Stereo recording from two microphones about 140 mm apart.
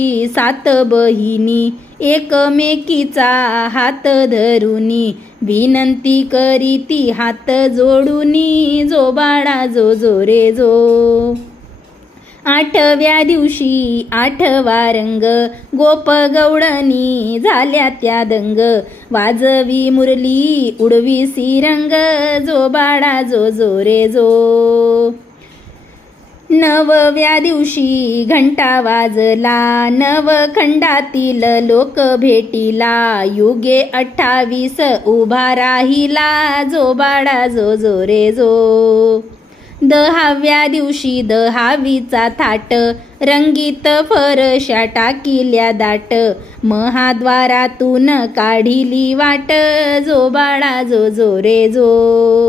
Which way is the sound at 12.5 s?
10° left (ahead or behind).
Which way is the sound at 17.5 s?
15° left (ahead or behind).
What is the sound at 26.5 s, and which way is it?
Female singing, 15° left (ahead or behind).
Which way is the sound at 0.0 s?
10° left (ahead or behind).